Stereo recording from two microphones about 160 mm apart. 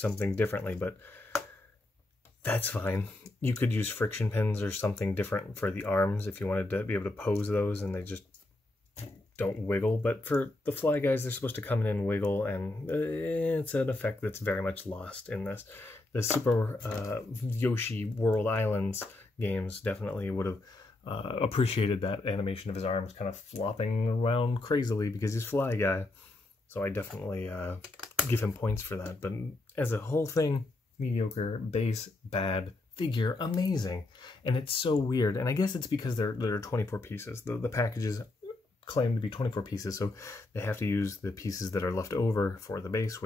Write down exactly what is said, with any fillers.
something differently, but that's fine. You could use friction pins or something different for the arms if you wanted to be able to pose those and they just don't wiggle. But for the fly guys, they're supposed to come in and wiggle, and it's an effect that's very much lost in this. The Super uh, Yoshi World Islands games definitely would have uh, appreciated that animation of his arms kind of flopping around crazily because he's Fly Guy. So I definitely uh, give him points for that. But as a whole thing, mediocre, base, bad, figure, amazing. And it's so weird. And I guess it's because they're, they're twenty-four pieces. The, the packages claim to be twenty-four pieces, so they have to use the pieces that are left over for the base,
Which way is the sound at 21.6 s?
40° left (ahead or behind).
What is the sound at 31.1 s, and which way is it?
Speech, 40° left (ahead or behind).